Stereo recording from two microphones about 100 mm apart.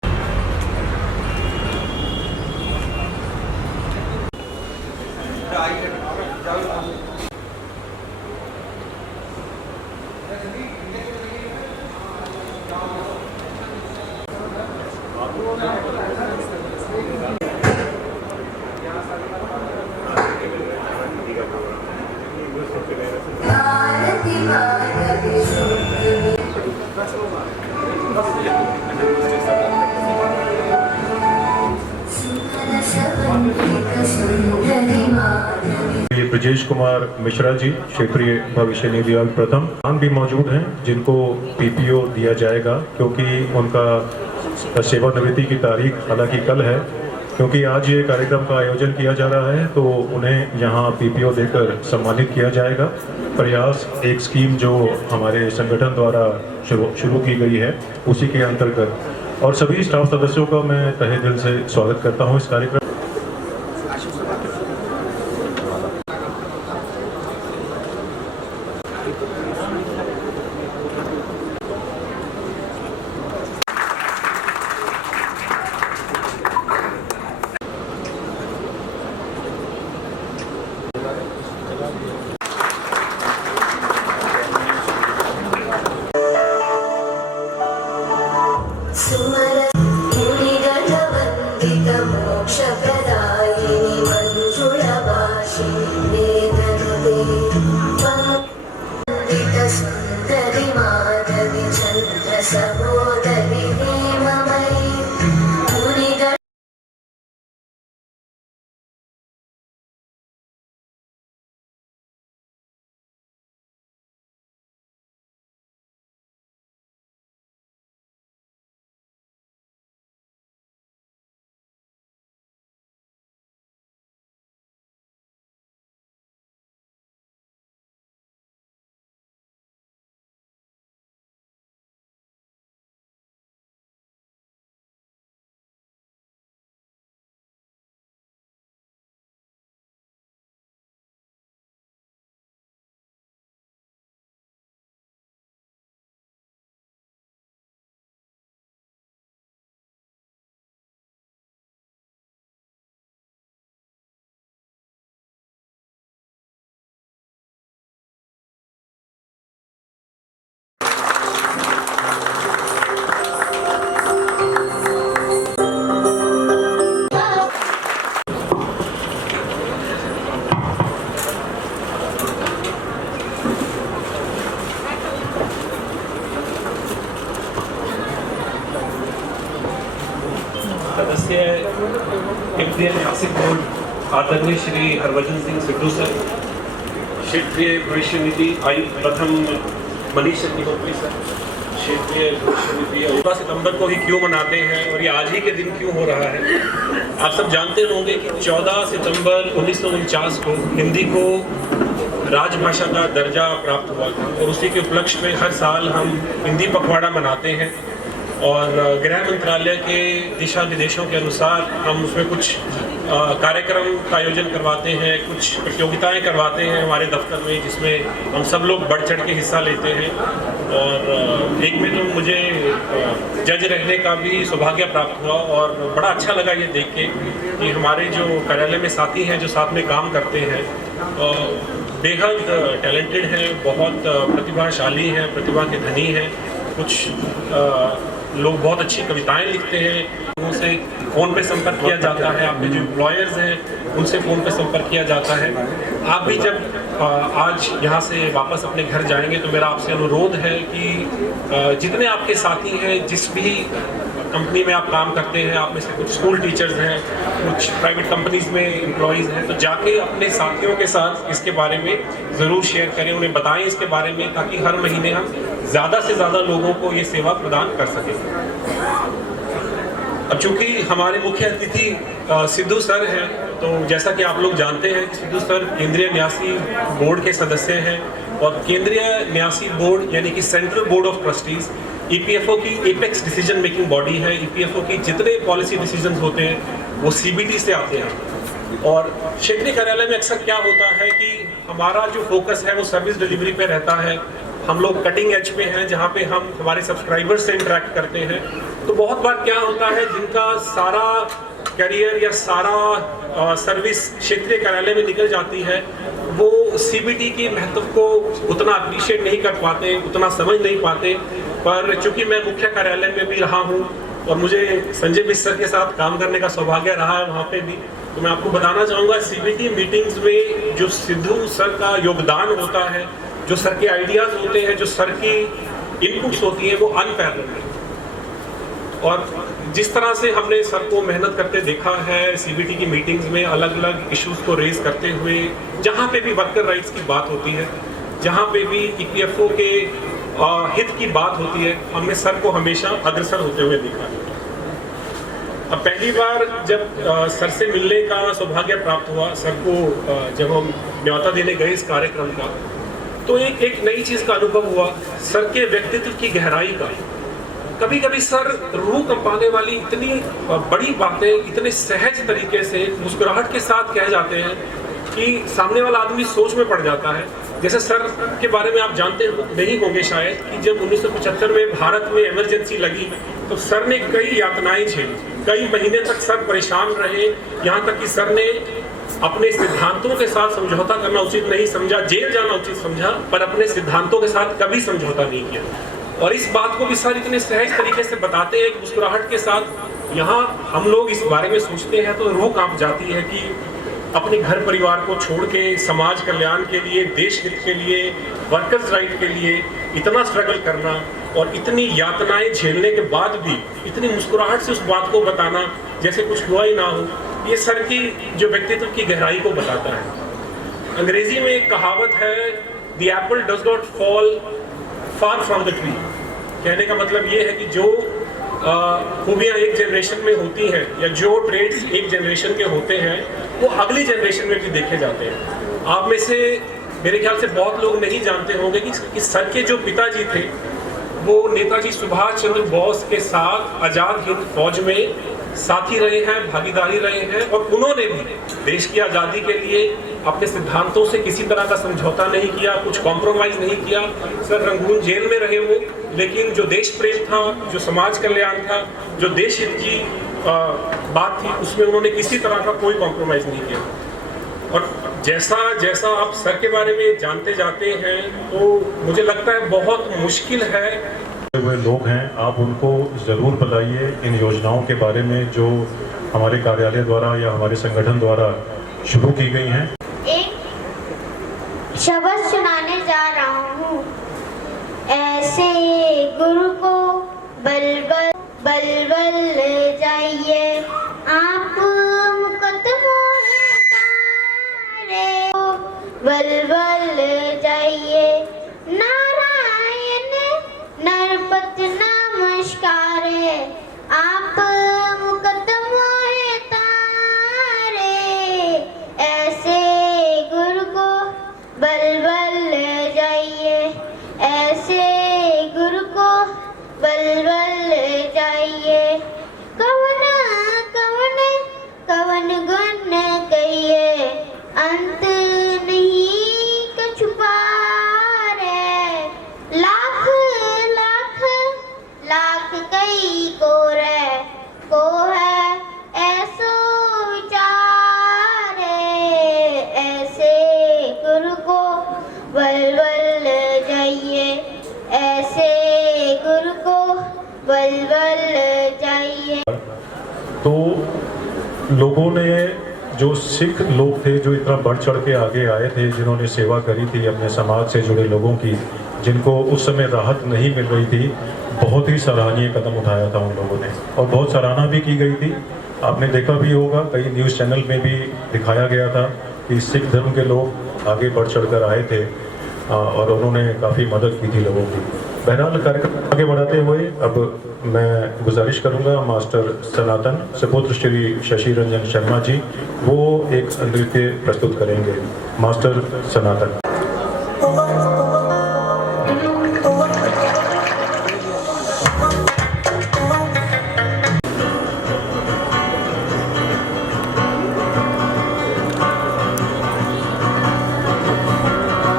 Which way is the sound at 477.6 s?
25° left (ahead or behind).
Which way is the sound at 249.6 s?
15° left (ahead or behind).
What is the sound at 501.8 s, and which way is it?
Female singing, 25° left (ahead or behind).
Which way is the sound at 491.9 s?
25° left (ahead or behind).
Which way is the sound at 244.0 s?
15° left (ahead or behind).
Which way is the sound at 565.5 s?
20° left (ahead or behind).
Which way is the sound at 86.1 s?
35° left (ahead or behind).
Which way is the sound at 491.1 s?
25° left (ahead or behind).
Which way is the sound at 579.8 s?
30° left (ahead or behind).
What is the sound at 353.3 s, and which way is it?
A man's voice, 15° left (ahead or behind).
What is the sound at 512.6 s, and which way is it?
Child singing, 25° left (ahead or behind).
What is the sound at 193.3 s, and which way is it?
A man's voice, 15° left (ahead or behind).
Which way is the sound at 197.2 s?
15° left (ahead or behind).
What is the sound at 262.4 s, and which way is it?
Speech, 15° left (ahead or behind).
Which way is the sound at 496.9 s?
25° left (ahead or behind).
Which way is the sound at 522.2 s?
30° left (ahead or behind).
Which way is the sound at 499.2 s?
25° left (ahead or behind).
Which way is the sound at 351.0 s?
15° left (ahead or behind).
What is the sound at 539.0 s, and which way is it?
Child singing, 25° left (ahead or behind).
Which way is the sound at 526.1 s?
25° left (ahead or behind).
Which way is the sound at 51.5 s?
15° left (ahead or behind).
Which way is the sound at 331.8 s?
15° left (ahead or behind).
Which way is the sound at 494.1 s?
25° left (ahead or behind).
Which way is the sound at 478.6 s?
25° left (ahead or behind).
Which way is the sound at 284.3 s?
15° left (ahead or behind).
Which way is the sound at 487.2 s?
25° left (ahead or behind).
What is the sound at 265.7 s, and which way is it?
Speech, 15° left (ahead or behind).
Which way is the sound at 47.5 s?
15° left (ahead or behind).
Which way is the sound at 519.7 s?
25° left (ahead or behind).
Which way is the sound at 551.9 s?
15° left (ahead or behind).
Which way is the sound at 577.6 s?
30° left (ahead or behind).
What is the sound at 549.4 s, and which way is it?
Speech, 15° left (ahead or behind).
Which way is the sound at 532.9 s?
25° left (ahead or behind).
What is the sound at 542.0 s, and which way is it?
A man's voice, 15° left (ahead or behind).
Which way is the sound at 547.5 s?
15° left (ahead or behind).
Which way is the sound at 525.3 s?
25° left (ahead or behind).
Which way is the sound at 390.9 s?
15° left (ahead or behind).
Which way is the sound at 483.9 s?
25° left (ahead or behind).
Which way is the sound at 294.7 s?
15° left (ahead or behind).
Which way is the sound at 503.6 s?
25° left (ahead or behind).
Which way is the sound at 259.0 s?
15° left (ahead or behind).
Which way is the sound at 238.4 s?
15° left (ahead or behind).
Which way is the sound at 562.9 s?
10° left (ahead or behind).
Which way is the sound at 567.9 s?
15° left (ahead or behind).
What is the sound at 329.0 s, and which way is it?
A man's voice, 15° left (ahead or behind).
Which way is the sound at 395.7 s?
15° left (ahead or behind).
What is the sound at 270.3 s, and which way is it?
Speech, 15° left (ahead or behind).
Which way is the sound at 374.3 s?
15° left (ahead or behind).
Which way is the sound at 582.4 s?
30° left (ahead or behind).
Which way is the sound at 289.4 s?
15° left (ahead or behind).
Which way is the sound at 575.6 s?
15° left (ahead or behind).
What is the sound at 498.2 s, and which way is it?
Baby cry, 25° left (ahead or behind).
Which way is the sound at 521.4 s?
30° left (ahead or behind).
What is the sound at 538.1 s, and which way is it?
Music, 25° left (ahead or behind).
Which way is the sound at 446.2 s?
15° left (ahead or behind).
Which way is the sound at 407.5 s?
15° left (ahead or behind).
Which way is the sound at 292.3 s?
15° left (ahead or behind).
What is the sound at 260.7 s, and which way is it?
Speech, 15° left (ahead or behind).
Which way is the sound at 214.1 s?
15° left (ahead or behind).